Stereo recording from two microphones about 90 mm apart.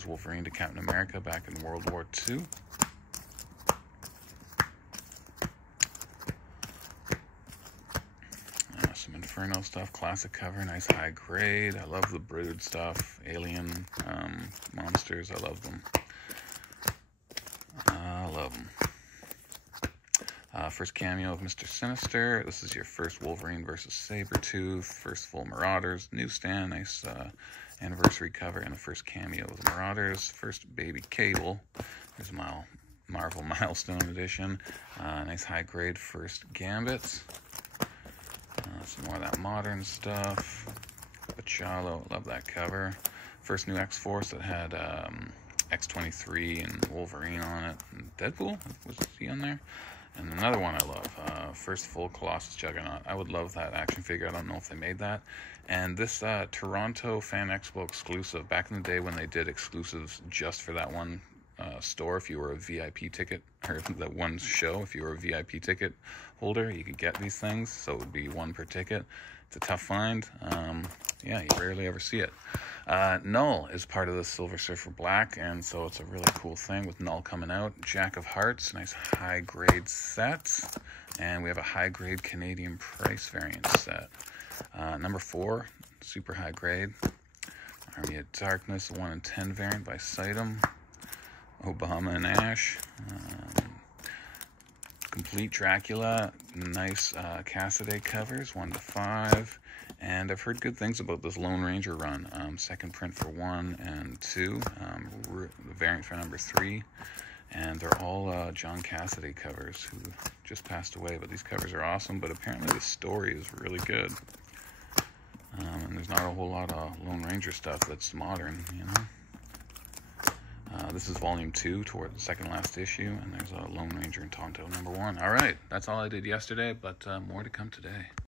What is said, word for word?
Wolverine to Captain America back in World War Two. Uh, some Inferno stuff, classic cover, nice high grade. I love the Brood stuff, alien um, monsters, I love them. I love them. Uh, first cameo of Mister Sinister. This is your first Wolverine versus Sabretooth. First full Marauders. Newsstand. Nice uh, anniversary cover and the first cameo of the Marauders. First Baby Cable. There's my Marvel Milestone Edition. Uh, nice high grade first Gambit. Uh, some more of that modern stuff. Bachalo. Love that cover. First new X-Force that had um, X twenty-three and Wolverine on it. And Deadpool? Was he on there? And another one I love, uh, first full Colossus Juggernaut. I would love that action figure. I don't know if they made that. And this uh, Toronto Fan Expo exclusive, back in the day when they did exclusives just for that one uh, store, if you were a V I P ticket, or that one show, if you were a V I P ticket holder, you could get these things. So it would be one per ticket. It's a tough find. Um, yeah, you rarely ever see it. Uh, Null is part of the Silver Surfer Black, and so it's a really cool thing with Null coming out. Jack of Hearts, nice high-grade set. And we have a high-grade Canadian price variant set. Uh, number four, super high-grade. Army of Darkness, one in ten variant by Sightum. Obama and Ash. Um, Complete Dracula, nice uh, Cassaday covers, one to five. And I've heard good things about this Lone Ranger run. Um, second print for one and two, um, the variant for number three. And they're all uh, John Cassaday covers, who just passed away. But these covers are awesome, but apparently the story is really good. Um, and there's not a whole lot of Lone Ranger stuff that's modern, you know. Uh, this is volume two toward the second last issue, and there's a Lone Ranger and Tonto number one. All right, that's all I did yesterday, but uh, more to come today.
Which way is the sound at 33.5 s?
15° right (ahead or behind).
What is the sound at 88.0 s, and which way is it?
Speech, 20° right (ahead or behind).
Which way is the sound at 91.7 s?
15° right (ahead or behind).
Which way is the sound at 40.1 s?
25° right (ahead or behind).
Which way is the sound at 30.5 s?
15° right (ahead or behind).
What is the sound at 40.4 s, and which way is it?
Speech, 15° right (ahead or behind).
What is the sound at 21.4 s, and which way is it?
Speech, 15° right (ahead or behind).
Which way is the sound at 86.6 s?
20° right (ahead or behind).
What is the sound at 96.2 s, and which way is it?
Speech, 5° right (ahead or behind).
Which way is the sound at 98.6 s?
5° right (ahead or behind).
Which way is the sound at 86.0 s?
20° right (ahead or behind).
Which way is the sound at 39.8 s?
15° right (ahead or behind).